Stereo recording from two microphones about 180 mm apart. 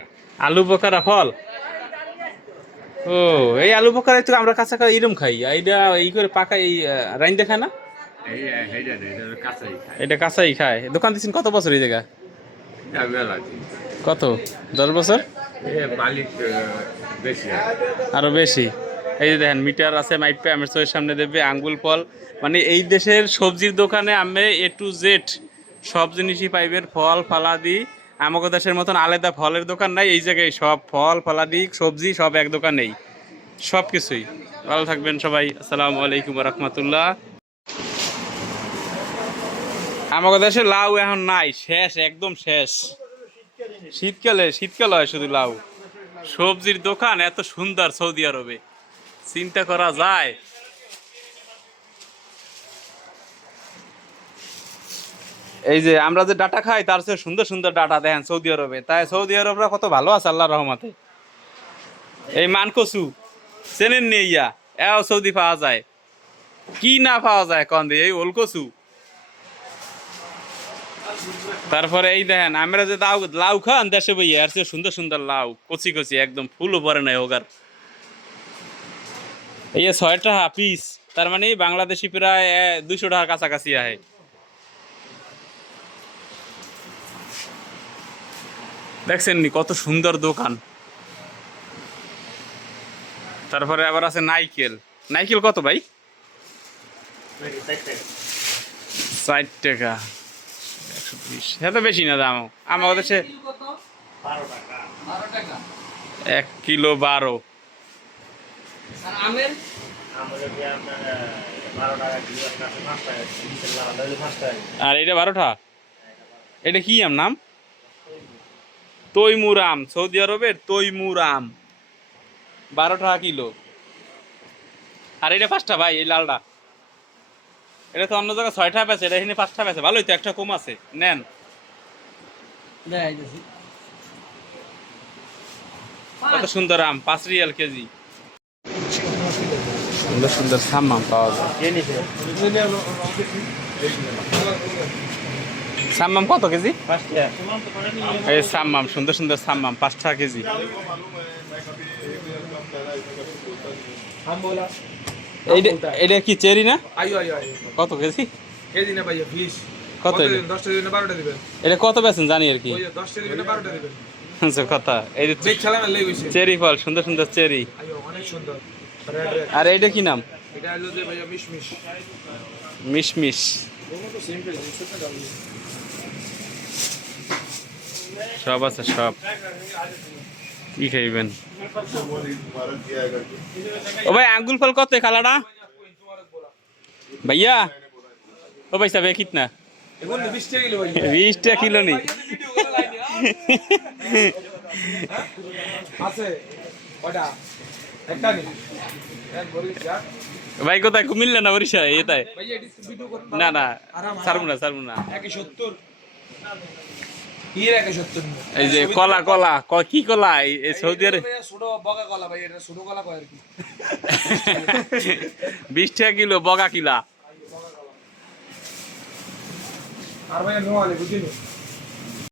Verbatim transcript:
আলু বোখারা ফল ও এই আলু বোখারা তো আমরা কাঁচা এরকম খাই এইটা এই করে পাকা এই রাইন্দে খায় না এটা কাঁচাই খায় দোকান দিচ্ছেন কত বছর এই জায়গা কত দশ বছর আরো বেশি এই যে দেখেন মিটার আছে মাইপে আমের চোখের সামনে দেবে আঙ্গুল ফল মানে এই দেশের সবজির দোকানে আমি এ টু জেড সব জিনিসই পাইবেন ফল ফলাদি আমাকে দেশের মতন আলাদা ফলের দোকান নাই এই জায়গায় সব ফল ফলাদি সবজি সব এক দোকানেই সব কিছুই ভালো থাকবেন সবাই আসসালামু আলাইকুম রহমতুল্লাহ আমাকে দেশে লাউ এখন নাই শেষ একদম শেষ শীতকালে শীতকাল হয় শুধু লাউ সবজির দোকান এত সুন্দর সৌদি আরবে চিন্তা করা যায় এই যে আমরা যে ডাটা খাই তার চেয়ে সুন্দর সুন্দর ডাটা দেখেন সৌদি আরবে তাই সৌদি আরবরা কত ভালো আছে আল্লাহর রহমতে এই মানকসু চেনেন নি ইয়া এও সৌদি পাওয়া যায় কি না পাওয়া যায় কন দিয়ে এই ওলকসু তারপরে এই দেখেন আমরা যে লাউ লাউ খান দেশে বইয়ে আর চেয়ে সুন্দর সুন্দর লাউ কচি কচি একদম ফুলও পরে নাই হোগার এই ছয় টাকা পিস তার মানে বাংলাদেশি প্রায় দুইশো টাকার কাছাকাছি আহে দেখছেন নি কত সুন্দর দোকান তারপরে আবার আছে নাইকেল নাইকেল কত ভাই ষাট টাকা একশো বিশ এত বেশি না দাম আমাদের দেশে এক কিলো বারো আর এটা বারোটা এটা কি আম নাম তৈমুর আম সৌদি আরবের তৈমুর আম বারো টাকা কিলো আর এটা পাঁচটা ভাই এই লালটা এটা তো অন্য জায়গায় ছয়টা পেছে এটা এখানে পাঁচটা পেছে ভালোই তো একটা কম আছে নেন কত সুন্দর আম পাঁচ রিয়াল কেজি সুন্দর সুন্দর সামাম পাওয়া যায় সাম্মাম কত কেজি এই সাম্মাম সুন্দর সুন্দর সাম্মাম পাঁচ টাকা কেজি এটা কি চেরি না কত কেজি কেজি না ভাইয়া বিশ কত দশটা দিবেন না বারোটা দিবেন এটা কত বেচেন জানি আর কি দশটা দিবেন না বারোটা দিবেন আচ্ছা কথা এই যে চেরি ফল সুন্দর সুন্দর চেরি অনেক সুন্দর আর এইটা কি নাম এটা হলো যে ভাইয়া মিশমিশ মিশমিশ সব আছে সব কি খাইবেন ও ভাই আঙ্গুল ফল কত খালাটা ভাইয়া ও ভাই সাহেব কিতনা বিশ টাকা কিলো নি ভাই কোথায় কুমিল্লা না বরিশাল এটাই না না সারমুনা সারমুনা এই যে কলা কলা কি কলা এই সৌদি আরবে বিশ টাকা কিলো বগা কিলা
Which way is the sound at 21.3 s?
5° left (ahead or behind).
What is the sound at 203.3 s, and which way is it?
A man's voice, 30° left (ahead or behind).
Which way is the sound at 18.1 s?
25° left (ahead or behind).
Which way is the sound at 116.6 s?
25° left (ahead or behind).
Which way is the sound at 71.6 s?
25° left (ahead or behind).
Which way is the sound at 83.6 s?
10° left (ahead or behind).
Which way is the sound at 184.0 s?
25° left (ahead or behind).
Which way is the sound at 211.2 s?
80° left.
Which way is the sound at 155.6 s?
35° left (ahead or behind).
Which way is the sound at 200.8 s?
25° left (ahead or behind).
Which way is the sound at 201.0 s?
35° left (ahead or behind).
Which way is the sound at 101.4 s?
25° left (ahead or behind).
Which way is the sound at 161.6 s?
30° left (ahead or behind).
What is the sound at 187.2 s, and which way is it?
A man's voice, 30° left (ahead or behind).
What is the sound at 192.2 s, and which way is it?
Speech, 40° left (ahead or behind).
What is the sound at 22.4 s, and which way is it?
A man's voice, 5° left (ahead or behind).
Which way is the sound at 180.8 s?
20° left (ahead or behind).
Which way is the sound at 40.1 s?
30° left (ahead or behind).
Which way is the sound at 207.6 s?
75° left (ahead or behind).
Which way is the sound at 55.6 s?
Centre (ahead or behind).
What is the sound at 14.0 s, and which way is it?
Speech, 25° left (ahead or behind).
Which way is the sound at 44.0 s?
20° left (ahead or behind).